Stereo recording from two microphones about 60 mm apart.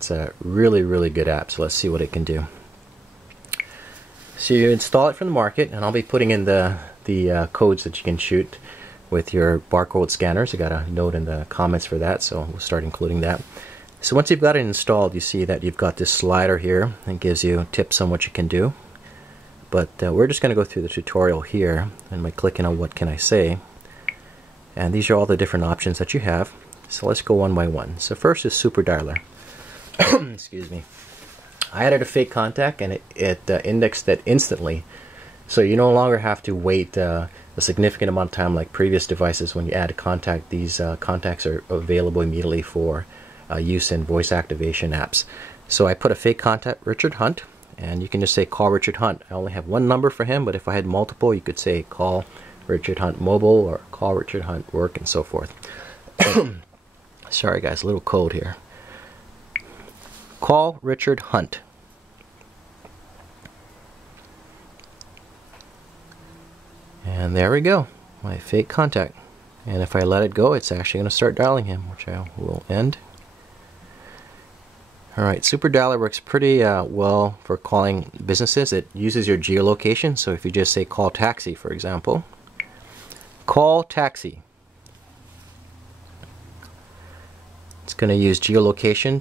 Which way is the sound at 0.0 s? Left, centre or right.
Right.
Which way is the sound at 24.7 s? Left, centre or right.
Right.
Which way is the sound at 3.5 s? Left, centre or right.
Right.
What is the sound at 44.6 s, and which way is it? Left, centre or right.
Speech, right.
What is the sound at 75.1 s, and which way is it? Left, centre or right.
Speech, right.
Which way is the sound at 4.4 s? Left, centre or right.
Right.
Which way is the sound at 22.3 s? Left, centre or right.
Right.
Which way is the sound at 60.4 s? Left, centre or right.
Right.